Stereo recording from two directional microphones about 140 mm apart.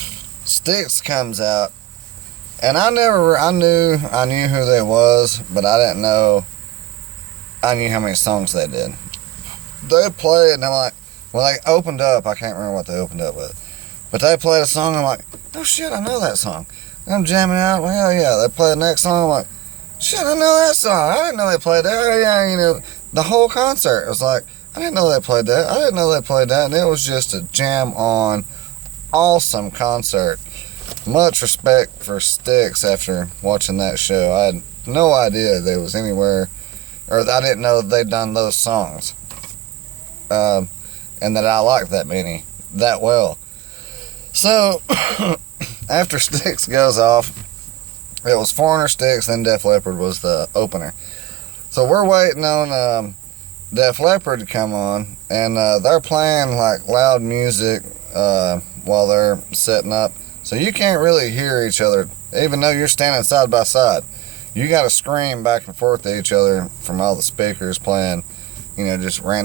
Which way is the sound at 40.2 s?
25° right (ahead or behind).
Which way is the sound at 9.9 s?
30° right (ahead or behind).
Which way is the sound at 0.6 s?
25° right (ahead or behind).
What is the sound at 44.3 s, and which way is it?
Speech, 30° right (ahead or behind).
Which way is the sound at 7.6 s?
30° right (ahead or behind).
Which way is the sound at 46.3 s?
20° right (ahead or behind).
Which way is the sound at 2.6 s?
25° right (ahead or behind).